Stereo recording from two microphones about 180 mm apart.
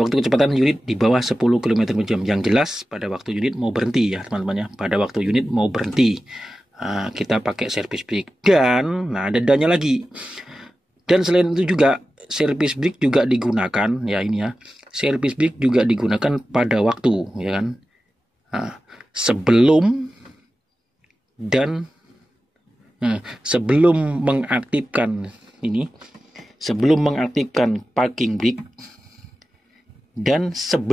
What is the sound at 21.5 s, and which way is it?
Speech, 5° right (ahead or behind).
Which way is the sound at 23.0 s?
5° right (ahead or behind).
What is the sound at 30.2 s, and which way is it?
Speech, centre (ahead or behind).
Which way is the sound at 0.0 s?
Centre (ahead or behind).